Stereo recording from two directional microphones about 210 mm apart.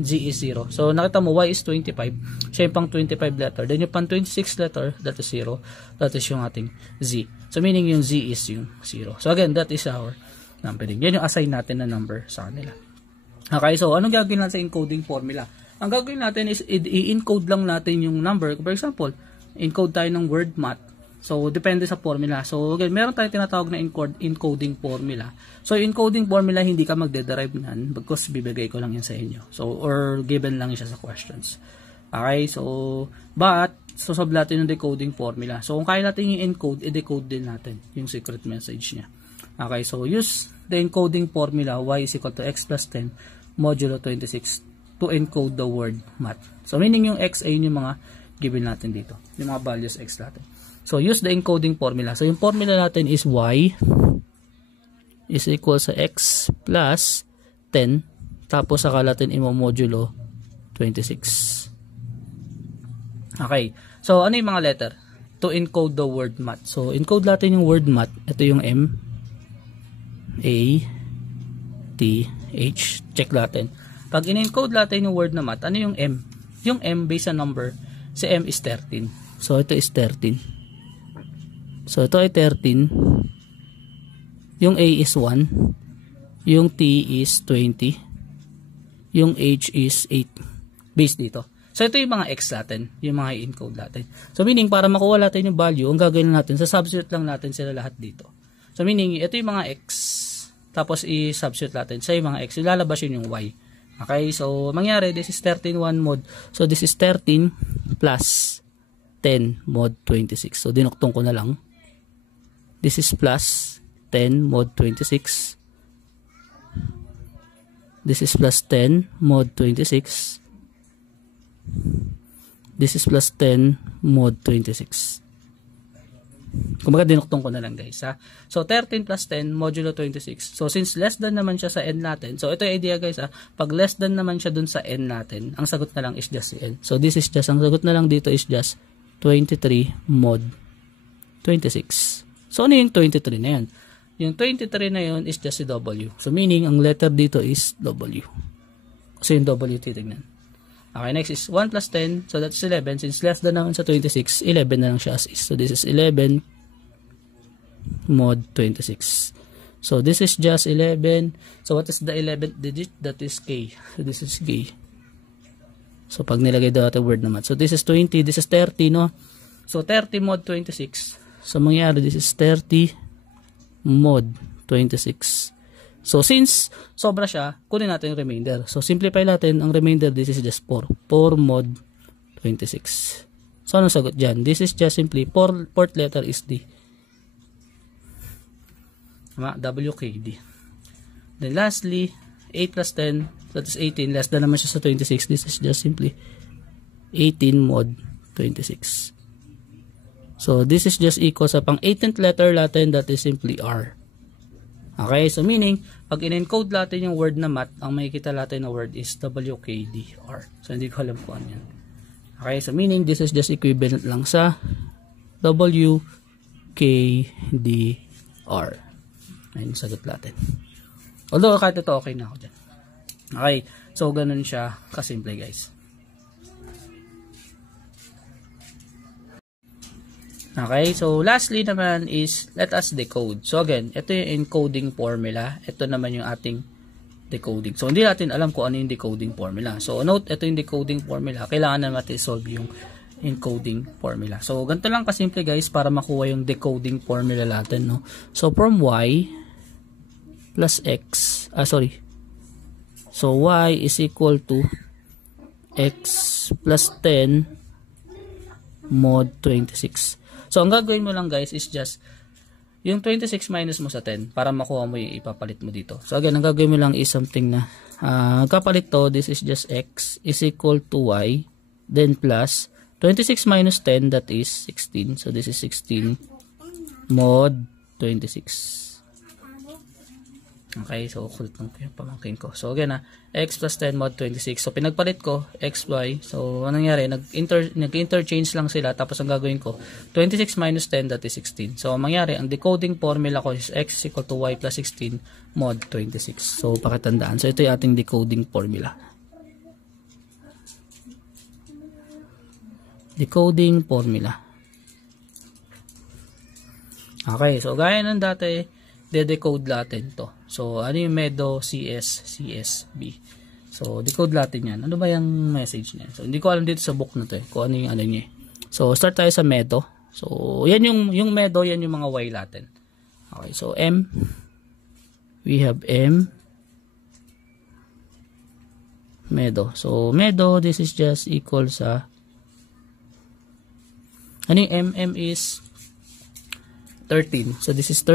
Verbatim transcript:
Z is zero. So nakita mo Y is twenty-five, siya yung pang twenty-five letter, then yung pang twenty-six letter, that is zero, that is yung ating Z. So meaning yung Z is yung zero. So again, that is our numbering. Yan yung assign natin na number sa kanila. Okay, so anong gagawin natin sa encoding formula? Ang gagawin natin is i-encode lang natin yung number. For example, encode tayo ng word math. So depende sa formula. So again, meron tayong tinatawag na encoding formula. So encoding formula, hindi ka magde-derive nan because bibigay ko lang yan sa inyo. So or given lang siya sa questions. Okay, so but so solve natin yung decoding formula. So kung kaya natin yung encode, i-decode din natin yung secret message niya. Okay, so use the encoding formula Y is equal to X plus ten modulo twenty-six to encode the word math. So meaning yung X ay yung mga given natin dito. Yung mga values X natin. So use the encoding formula. So yung formula natin is Y is equal sa X plus ten. Tapos saka natin imo-modulo twenty-six. Okay. So ano yung mga letter? To encode the word math. So encode natin yung word math. Ito yung M A T H. Check natin. Pag in-encode natin yung word na math, ano yung M? Yung M based sa number, si M is thirteen. So ito is thirteen. So ito ay thirteen. Yung A is one. Yung T is twenty. Yung H is eight. Based dito. So ito yung mga X natin, yung mga i-encode natin. So meaning para makuha natin yung value, ang gagawin natin, sa substitute lang natin sila lahat dito. So meaning ito yung mga X, tapos i-substitute natin sa yung mga X, ilalabas yun yung Y. Okay, so mangyari, this is thirteen one mod. So this is thirteen plus ten mod twenty-six. So dinuktong ko na lang. This is plus ten mod twenty-six. This is plus ten mod twenty-six. This is plus ten mod twenty-six. Kumbaga dinuktong ko na lang guys ha. So thirteen plus ten modulo twenty-six. So since less than naman siya sa n natin. So ito yung idea guys ha. Pag less than naman siya dun sa n natin, ang sagot na lang is just si n. So this is just, ang sagot na lang dito is just twenty-three mod twenty-six. So ano yung twenty-three na yan? Yung twenty-three na yun is just si W. So meaning ang letter dito is W. Kasi yung W titignan. Okay, next is one plus ten. So that's eleven. Since less than naman sa twenty-six, eleven na lang siya as is. So this is eleven mod twenty-six. So this is just eleven. So what is the eleventh digit? That is K. So this is K. So pag nilagay daw natin word naman. So this is twenty. This is thirty, no? So thirty mod twenty-six. So mangyari, this is thirty mod twenty-six. So since sobra siya, kunin natin yung remainder. So simplify natin, ang remainder, this is just four. four mod twenty-six. So anong sagot dyan? This is just simply, fourth letter is D. W K D. Then lastly, eight plus ten, that is eighteen, less than naman siya sa twenty-six. This is just simply eighteen mod twenty-six. So this is just equal sa pang eighteenth letter natin, that is simply R. Okay, so meaning, pag in-encode natin yung word na math, ang makikita natin na word is W K D R. So hindi ko alam kung ano yan. Okay, so meaning, this is just equivalent lang sa W K D R. Ayun, sagot natin. Although, kahit ito, okay na ako dyan. Okay, so ganun siya kasimple, guys. Okay, so lastly naman is let us decode. So again, ito yung encoding formula. Ito naman yung ating decoding. So hindi natin alam kung ano yung decoding formula. So note, ito yung decoding formula. Kailangan na natin solve yung encoding formula. So ganito lang kasimple, guys, para makuha yung decoding formula natin, no? So from y plus x, ah sorry. So y is equal to x plus ten mod twenty-six. So, ang gagawin mo lang, guys, is just yung twenty-six minus mo sa ten para makuha mo yung ipapalit mo dito. So, again, ang gagawin mo lang is something na uh, kapalit to, this is just x is equal to y, then plus twenty-six minus ten, that is sixteen. So, this is sixteen mod twenty-six. Okay, so, kulit lang ko yung pamangkin ko. So, again, ha, x plus ten mod twenty-six. So, pinagpalit ko, x, y. So, anong nangyari? Nag-interchange lang sila. Tapos, ang gagawin ko, twenty-six minus ten, that is sixteen. So, ang mangyari, ang decoding formula ko is x is equal to y plus sixteen mod twenty-six. So, pakitandaan. So, ito yung ating decoding formula. Decoding formula. Okay, so, gaya ng dati, de-decode natin to. So, ano yung Medo C S C S B? So, decode natin yan. Ano ba yung message niya? So, hindi ko alam dito sa book na to eh, kung ano yung ano niya. So, start tayo sa Medo. So, yan yung, yung Medo, yan yung mga Y natin. Okay, so M. We have M. Medo. So, Medo, this is just equal sa ano yung M? M is thirteen. So, this is thirteen.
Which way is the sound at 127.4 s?
10° left (ahead or behind).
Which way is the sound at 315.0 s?
20° left (ahead or behind).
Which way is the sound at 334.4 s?
30° left (ahead or behind).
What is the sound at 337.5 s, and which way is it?
Speech, 30° left (ahead or behind).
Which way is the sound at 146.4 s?
30° left (ahead or behind).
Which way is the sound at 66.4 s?
15° left (ahead or behind).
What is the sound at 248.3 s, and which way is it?
Speech, 35° left (ahead or behind).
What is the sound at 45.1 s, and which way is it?
Speech, 10° left (ahead or behind).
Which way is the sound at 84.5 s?
35° left (ahead or behind).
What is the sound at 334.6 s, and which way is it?
Speech, 10° left (ahead or behind).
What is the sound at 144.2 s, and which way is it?
Speech, centre (ahead or behind).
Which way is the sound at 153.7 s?
25° left (ahead or behind).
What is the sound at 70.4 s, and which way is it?
Speech, 35° left (ahead or behind).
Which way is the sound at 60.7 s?
35° left (ahead or behind).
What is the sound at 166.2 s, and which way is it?
Speech, 30° left (ahead or behind).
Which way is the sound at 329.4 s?
40° left (ahead or behind).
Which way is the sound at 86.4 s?
35° left (ahead or behind).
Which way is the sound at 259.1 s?
30° left (ahead or behind).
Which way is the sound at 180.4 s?
30° left (ahead or behind).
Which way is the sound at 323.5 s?
25° left (ahead or behind).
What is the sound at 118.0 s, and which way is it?
Speech, 35° left (ahead or behind).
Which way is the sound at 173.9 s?
35° left (ahead or behind).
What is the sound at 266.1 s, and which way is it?
Speech, 20° left (ahead or behind).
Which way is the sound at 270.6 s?
40° left (ahead or behind).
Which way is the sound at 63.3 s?
10° left (ahead or behind).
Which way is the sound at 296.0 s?
15° left (ahead or behind).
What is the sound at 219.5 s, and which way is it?
Speech, 15° left (ahead or behind).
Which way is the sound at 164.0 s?
20° left (ahead or behind).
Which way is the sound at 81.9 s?
40° left (ahead or behind).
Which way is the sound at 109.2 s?
35° left (ahead or behind).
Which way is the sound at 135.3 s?
5° left (ahead or behind).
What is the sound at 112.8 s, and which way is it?
Speech, 35° left (ahead or behind).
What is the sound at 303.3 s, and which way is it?
Speech, 35° left (ahead or behind).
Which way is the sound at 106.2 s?
30° left (ahead or behind).